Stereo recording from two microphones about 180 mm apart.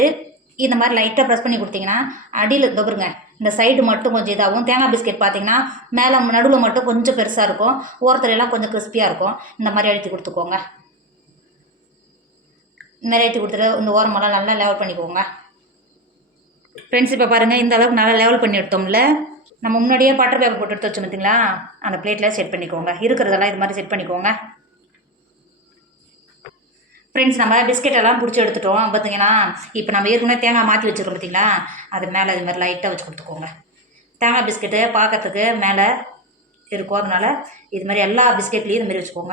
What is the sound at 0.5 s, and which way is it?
A woman's voice, 50° right (ahead or behind).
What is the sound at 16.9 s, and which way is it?
A woman's voice, 55° right (ahead or behind).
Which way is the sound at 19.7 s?
50° right (ahead or behind).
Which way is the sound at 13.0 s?
50° right (ahead or behind).